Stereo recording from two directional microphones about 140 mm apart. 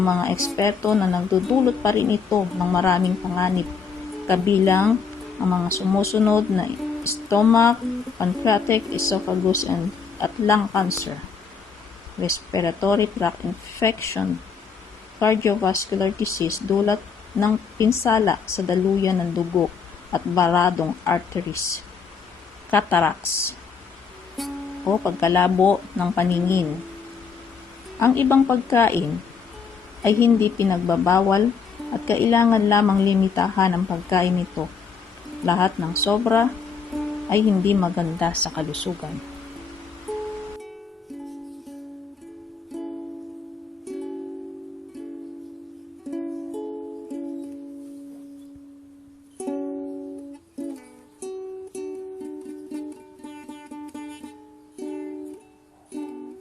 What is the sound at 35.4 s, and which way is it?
A woman's voice, 15° left (ahead or behind).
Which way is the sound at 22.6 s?
10° left (ahead or behind).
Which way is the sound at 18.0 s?
20° left (ahead or behind).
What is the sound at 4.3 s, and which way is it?
Speech, 15° left (ahead or behind).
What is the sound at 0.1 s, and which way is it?
Speech, 15° left (ahead or behind).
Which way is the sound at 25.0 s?
15° left (ahead or behind).